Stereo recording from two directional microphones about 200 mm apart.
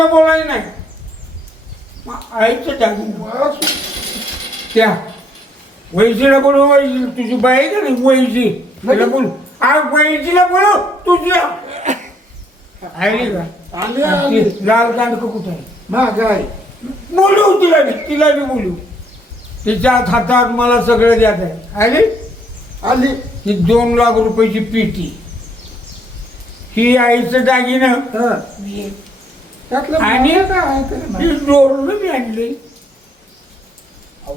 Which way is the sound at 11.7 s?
35° right (ahead or behind).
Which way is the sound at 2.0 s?
5° left (ahead or behind).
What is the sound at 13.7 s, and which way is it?
A woman's voice, 15° right (ahead or behind).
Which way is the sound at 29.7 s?
10° right (ahead or behind).